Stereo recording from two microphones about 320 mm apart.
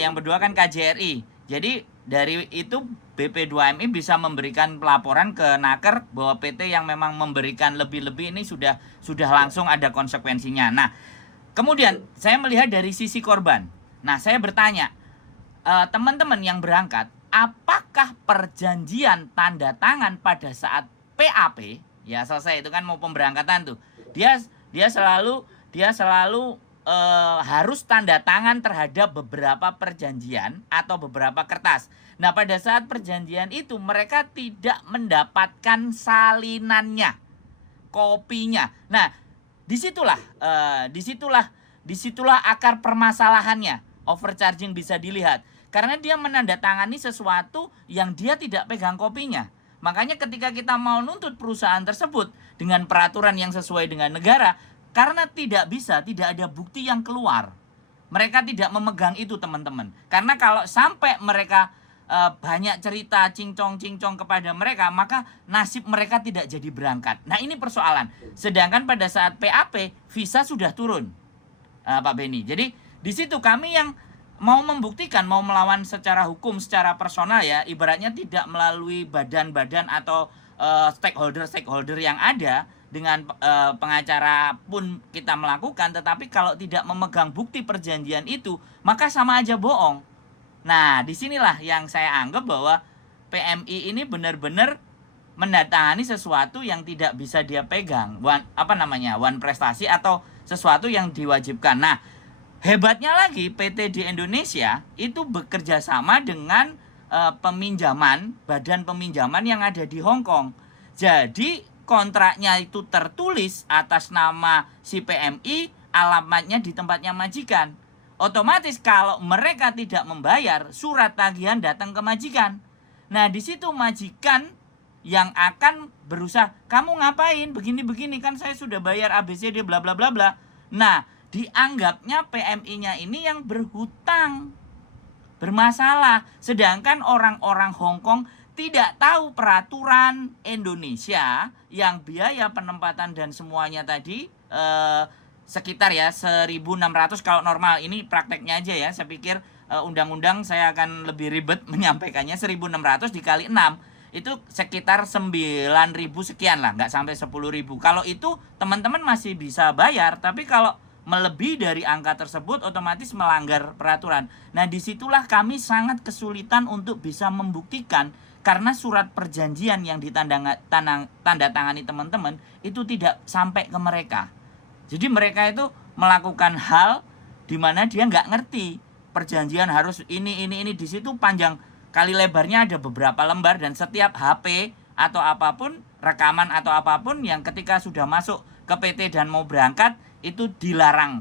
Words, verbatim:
yang berdua kan K J R I. Jadi dari itu B P dua M I bisa memberikan pelaporan ke Naker bahwa P T yang memang memberikan lebih-lebih ini sudah sudah langsung ada konsekuensinya. Nah, kemudian saya melihat dari sisi korban. Nah, saya bertanya, teman-teman e, yang berangkat, apakah perjanjian tanda tangan pada saat P A P ya selesai itu kan mau pemberangkatan tuh, dia dia selalu dia selalu e, harus tanda tangan terhadap beberapa perjanjian atau beberapa kertas. Nah, pada saat perjanjian itu mereka tidak mendapatkan salinannya, kopinya. Nah, disitulah e, disitulah disitulah akar permasalahannya. Overcharging bisa dilihat karena dia menandatangani sesuatu yang dia tidak pegang kopinya. Makanya ketika kita mau nuntut perusahaan tersebut dengan peraturan yang sesuai dengan negara, karena tidak bisa, tidak ada bukti yang keluar, mereka tidak memegang itu, teman-teman. Karena kalau sampai mereka e, banyak cerita cincong-cincong kepada mereka, maka nasib mereka tidak jadi berangkat. Nah, ini persoalan. Sedangkan pada saat P A P, visa sudah turun, e, Pak Beni. Jadi di situ kami yang mau membuktikan, mau melawan secara hukum, secara personal ya, ibaratnya tidak melalui badan-badan atau stakeholder-stakeholder uh, yang ada dengan uh, pengacara pun kita melakukan, tetapi kalau tidak memegang bukti perjanjian itu, maka sama aja bohong. Nah, disinilah yang saya anggap bahwa P M I ini benar-benar mendatangani sesuatu yang tidak bisa dia pegang, one, apa namanya, one prestasi atau sesuatu yang diwajibkan. Nah, hebatnya lagi P T di Indonesia itu bekerja sama dengan e, peminjaman, badan peminjaman yang ada di Hong Kong. Jadi kontraknya itu tertulis atas nama si P M I, alamatnya di tempatnya majikan. Otomatis kalau mereka tidak membayar, surat tagihan datang ke majikan. Nah, di situ majikan yang akan berusaha, kamu ngapain begini-begini, kan saya sudah bayar A B C D bla bla bla bla. Nah, dianggapnya P M I-nya ini yang berhutang, bermasalah. Sedangkan orang-orang Hong Kong tidak tahu peraturan Indonesia yang biaya penempatan dan semuanya tadi eh, sekitar ya seribu enam ratus kalau normal. Ini prakteknya aja ya, saya pikir eh, undang-undang saya akan lebih ribet menyampaikannya. Seribu enam ratus dikali enam itu sekitar sembilan ribu sekian lah, nggak sampai sepuluh ribu. Kalau itu teman-teman masih bisa bayar, tapi kalau melebihi dari angka tersebut otomatis melanggar peraturan. Nah, disitulah kami sangat kesulitan untuk bisa membuktikan karena surat perjanjian yang ditanda tanda tangani teman-teman itu tidak sampai ke mereka. Jadi mereka itu melakukan hal di mana dia nggak ngerti perjanjian harus ini ini ini. Di situ panjang kali lebarnya ada beberapa lembar dan setiap H P atau apapun, rekaman atau apapun yang ketika sudah masuk ke P T dan mau berangkat itu dilarang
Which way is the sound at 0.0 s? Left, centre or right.
Centre.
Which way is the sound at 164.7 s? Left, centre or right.
Centre.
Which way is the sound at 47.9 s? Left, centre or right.
Centre.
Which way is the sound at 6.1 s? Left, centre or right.
Centre.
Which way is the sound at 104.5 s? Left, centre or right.
Centre.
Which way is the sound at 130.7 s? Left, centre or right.
Centre.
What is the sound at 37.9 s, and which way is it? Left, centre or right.
Speech, left.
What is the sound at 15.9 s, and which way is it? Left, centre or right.
A man's voice, left.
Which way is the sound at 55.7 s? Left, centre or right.
Centre.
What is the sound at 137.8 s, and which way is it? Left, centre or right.
Speech, left.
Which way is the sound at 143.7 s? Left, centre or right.
Centre.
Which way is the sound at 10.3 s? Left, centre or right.
Left.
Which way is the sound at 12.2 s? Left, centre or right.
Left.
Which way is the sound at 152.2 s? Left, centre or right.
Centre.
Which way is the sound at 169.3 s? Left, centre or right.
Centre.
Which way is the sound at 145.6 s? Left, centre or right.
Centre.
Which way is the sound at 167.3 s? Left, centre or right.
Centre.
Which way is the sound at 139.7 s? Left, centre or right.
Left.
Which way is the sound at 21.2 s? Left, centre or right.
Centre.